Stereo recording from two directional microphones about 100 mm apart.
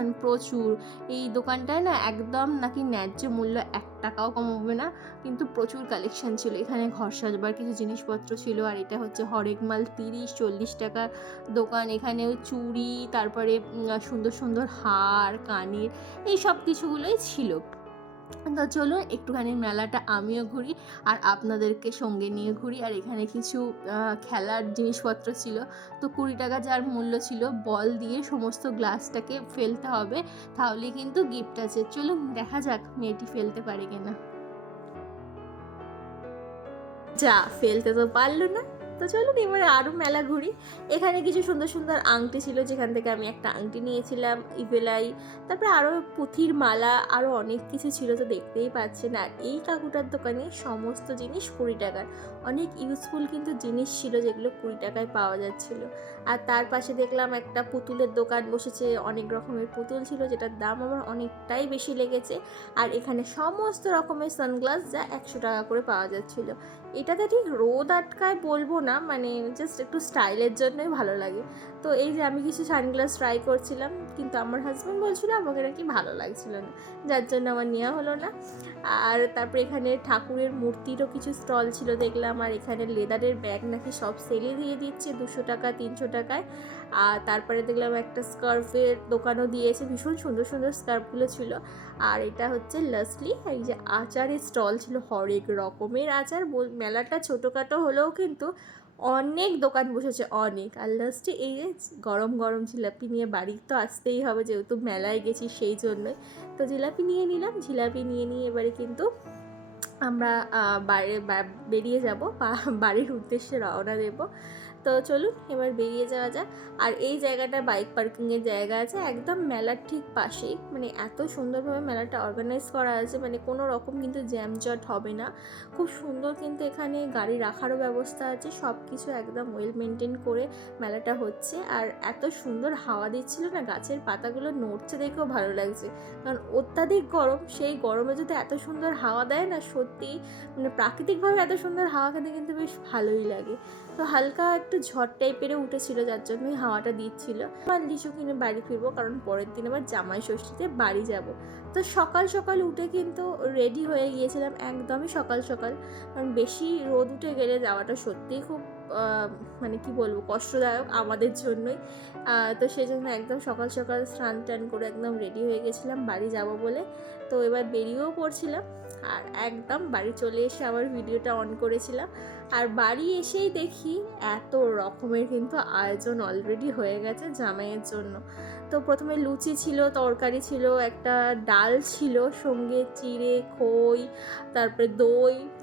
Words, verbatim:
প্রচুর। এই দোকানটায় না একদম নাকি ন্যায্য মূল্য এক টাকাও কমাবে না, কিন্তু প্রচুর কালেকশান ছিল এখানে। ঘর সাজবার কিছু জিনিসপত্র ছিল। আর এটা হচ্ছে হরেক মাল তিরিশ চল্লিশ টাকার দোকান। এখানেও চুড়ি, তারপরে সুন্দর সুন্দর হার, কানের, এই সব কিছুগুলোই ছিল। তো চলুন একটুখানি মেলাটা আমিও ঘুরি আর আপনাদেরকে সঙ্গে নিয়ে ঘুরি। আর এখানে কিছু খেলার জিনিসপত্র ছিল। তো কুড়ি টাকা যার মূল্য ছিল, বল দিয়ে সমস্ত গ্লাসটাকে ফেলতে হবে, তাহলে কিন্তু গিফট আছে। চলুন দেখা যাক মেয়েটি ফেলতে পারে কিনা। যা, ফেলতে তো পারলো না। তো চলুন এবারে আরও মেলা ঘুরি। এখানে কিছু সুন্দর সুন্দর আংটি ছিল, যেখান থেকে আমি একটা আংটি নিয়েছিলাম, ইভেলাই, তারপরে আরও পুঁথির মালা, আরও অনেক কিছু ছিল, তো দেখতেই পাচ্ছেন। আর এই কাকুটার দোকানে সমস্ত জিনিস কুড়ি টাকার। অনেক ইউজফুল কিন্তু জিনিস ছিল যেগুলো কুড়ি টাকায় পাওয়া যাচ্ছিলো। আর তার পাশে দেখলাম একটা পুতুলের দোকান বসেছে, অনেক রকমের পুতুল ছিল, যেটার দাম আমার অনেকটাই বেশি লেগেছে। আর এখানে সমস্ত রকমের সানগ্লাস যা একশো টাকা করে পাওয়া যাচ্ছিলো। এটাতে ঠিক রোদ আটকায় বলবো না, মানে জাস্ট একটু স্টাইলের জন্যই ভালো লাগে। তো এই যে আমি কিছু সানগ্লাস ট্রাই করছিলাম, কিন্তু আমার হাজব্যান্ড বলছিল আমাকে নাকি ভালো লাগছিল না, যার জন্য আমার নেওয়া হলো না। আর তারপরে এখানে ঠাকুরের মূর্তিরও কিছু স্টল ছিল দেখলাম। আর এখানে লেদারের ব্যাগ নাকি সব সেলে দিয়ে দিচ্ছে দুশো টাকা তিনশো টাকায়। আর তারপরে দেখলাম একটা স্কার্ফের দোকানও দিয়েছে, ভীষণ সুন্দর সুন্দর স্কার্ফগুলো ছিল। আর এটা হচ্ছে লাসলি, এই যে আচারের স্টল ছিল, হরেক রকমের আচার। মেলাটা ছোটোখাটো হলেও কিন্তু অনেক দোকান বসেছে, অনেক। আর লাস্টে এই যে গরম গরম জিলাপি নিয়ে বাড়ি তো আসতেই হবে, যেহেতু মেলায় গেছি সেই জন্যই। তো জিলাপি নিয়ে নিলাম। জিলাপি নিয়ে নিয়ে এবারে কিন্তু আমরা বাইরে বেরিয়ে যাব, বাড়ির উদ্দেশ্যে রওনা দেব। তো চলুন এবার বেরিয়ে যাওয়া যাক। আর এই জায়গাটা বাইক পার্কিংয়ের জায়গা আছে একদম মেলার ঠিক পাশেই। মানে এত সুন্দরভাবে মেলাটা অর্গানাইজ করা আছে, মানে কোনো রকম কিন্তু জ্যামজট হবে না। খুব সুন্দর কিন্তু এখানে গাড়ি রাখারও ব্যবস্থা আছে, সব কিছু একদম ওয়েল মেনটেন করে মেলাটা হচ্ছে। আর এত সুন্দর হাওয়া দিচ্ছিল না, গাছের পাতাগুলো নড়ছে দেখেও ভালো লাগছে, কারণ অত্যাধিক গরম। সেই গরমে যদি এত সুন্দর হাওয়া দেয় না, সত্যি মানে প্রাকৃতিকভাবে এত সুন্দর হাওয়া খেতে কিন্তু বেশ ভালোই লাগে। তো হালকা একটু ঝড় টাইপের উঠেছিল, যার জন্যই হাওয়াটা দিচ্ছিল। আমার লিচু কিনে বাড়ি ফিরবো, কারণ পরের দিন আবার জামাই ষষ্ঠীতে বাড়ি যাব। তো সকাল সকাল উঠে কিন্তু রেডি হয়ে গিয়েছিলাম, একদমই সকাল সকাল, কারণ বেশি রোদ উঠে গেলে যাওয়াটা সত্যিই খুব মানে কি বলবো কষ্টদায়ক আমাদের জন্যই। তো সেই জন্য একদম সকাল সকাল স্নান টান করে একদম রেডি হয়ে গেছিলাম বাড়ি যাব বলে। তো এবার বেরিয়েও পড়ছিলাম, আর একদম বাড়ি চলে এসে আবার ভিডিওটা অন করেছিলাম। আর বাড়ি এসেই দেখি এত রকমের কিন্তু আয়োজন অলরেডি হয়ে গেছে জামাইয়ের জন্য। তো প্রথমে লুচি ছিল, তরকারি ছিল, একটা ডাল ছিল, সঙ্গে চিড়ে, খই, তারপরে দই,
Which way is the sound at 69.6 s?
45° right (ahead or behind).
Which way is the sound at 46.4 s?
50° right (ahead or behind).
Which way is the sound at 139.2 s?
55° right (ahead or behind).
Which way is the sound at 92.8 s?
45° right (ahead or behind).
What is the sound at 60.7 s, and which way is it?
Speech, 40° right (ahead or behind).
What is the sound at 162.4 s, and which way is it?
A woman's voice, 50° right (ahead or behind).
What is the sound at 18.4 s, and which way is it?
Speech, 50° right (ahead or behind).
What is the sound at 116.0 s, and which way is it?
A woman's voice, 50° right (ahead or behind).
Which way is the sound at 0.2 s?
45° right (ahead or behind).